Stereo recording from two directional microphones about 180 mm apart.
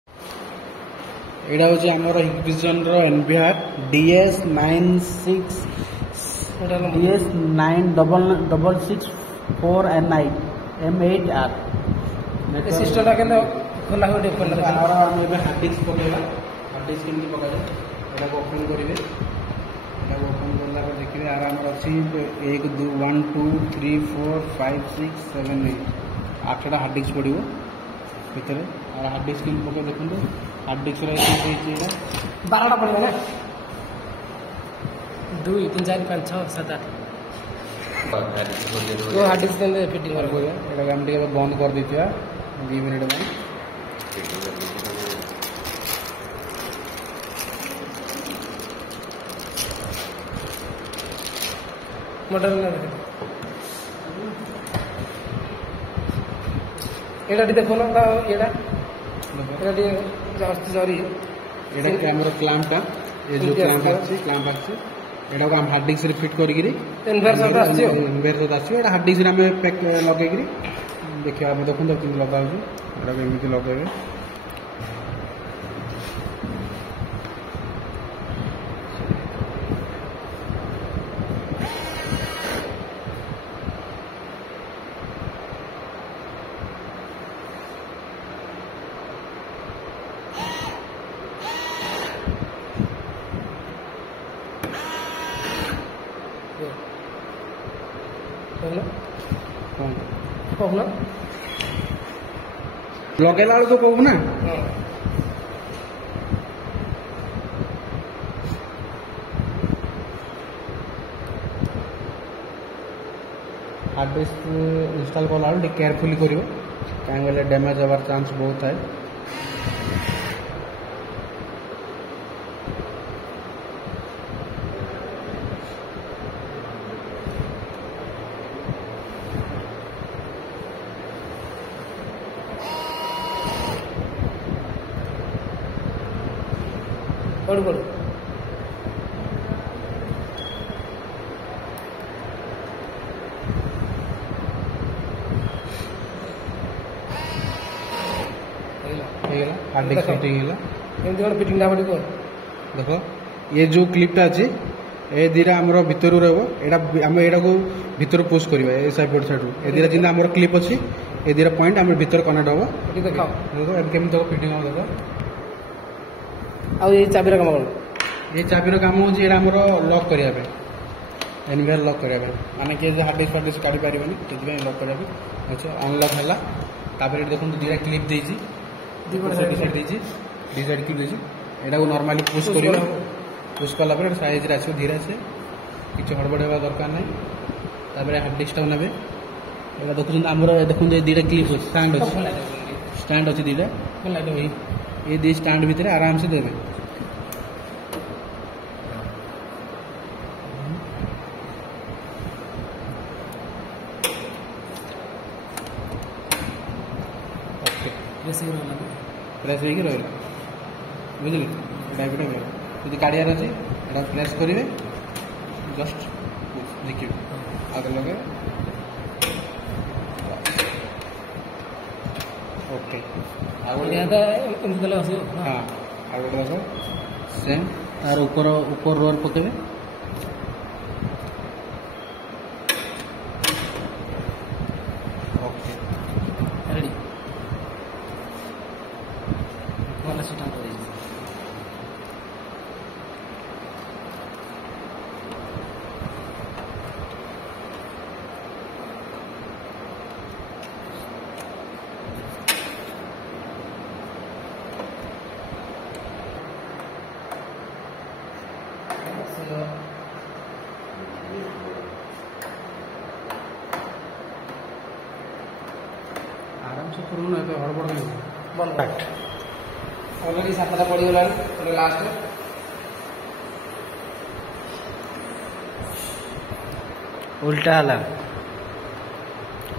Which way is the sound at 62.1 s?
55° right (ahead or behind).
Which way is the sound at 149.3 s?
65° right (ahead or behind).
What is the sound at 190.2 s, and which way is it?
A man's voice, 45° right (ahead or behind).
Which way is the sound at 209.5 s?
40° right (ahead or behind).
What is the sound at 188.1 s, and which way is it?
Speech, 65° right (ahead or behind).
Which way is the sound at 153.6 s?
90° right.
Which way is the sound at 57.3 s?
10° right (ahead or behind).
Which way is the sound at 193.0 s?
60° right (ahead or behind).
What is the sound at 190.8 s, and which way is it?
A man's voice, 70° right (ahead or behind).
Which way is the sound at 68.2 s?
60° right (ahead or behind).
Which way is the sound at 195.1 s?
60° right (ahead or behind).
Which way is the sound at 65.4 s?
50° right (ahead or behind).